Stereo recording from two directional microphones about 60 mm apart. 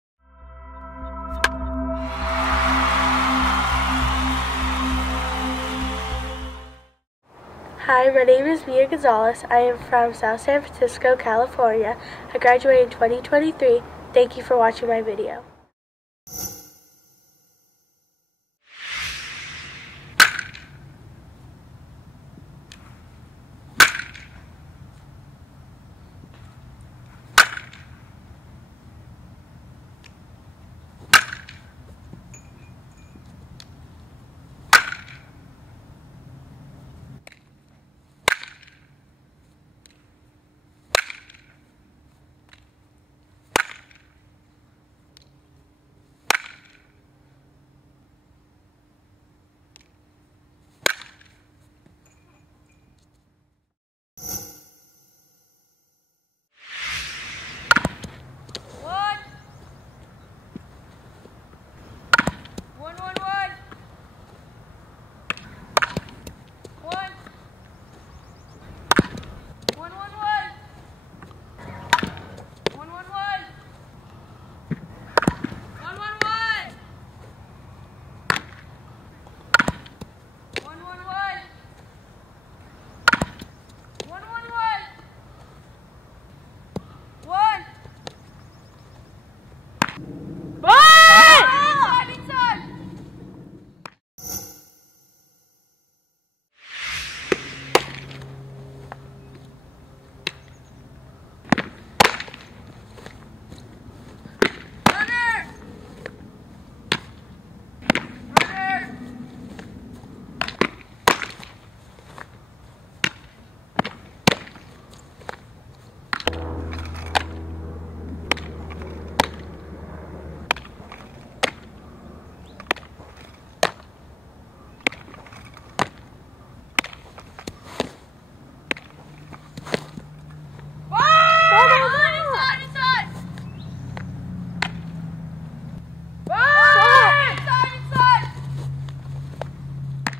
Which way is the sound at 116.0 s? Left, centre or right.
Right.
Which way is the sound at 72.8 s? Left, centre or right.
Left.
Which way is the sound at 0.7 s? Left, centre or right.
Centre.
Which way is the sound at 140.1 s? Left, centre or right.
Left.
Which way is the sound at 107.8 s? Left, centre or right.
Right.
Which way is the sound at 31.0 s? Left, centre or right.
Centre.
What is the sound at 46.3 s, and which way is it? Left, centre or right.
Whip, centre.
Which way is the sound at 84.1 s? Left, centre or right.
Left.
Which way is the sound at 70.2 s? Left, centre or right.
Left.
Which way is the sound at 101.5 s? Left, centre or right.
Centre.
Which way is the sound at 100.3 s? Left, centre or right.
Centre.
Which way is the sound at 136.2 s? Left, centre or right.
Centre.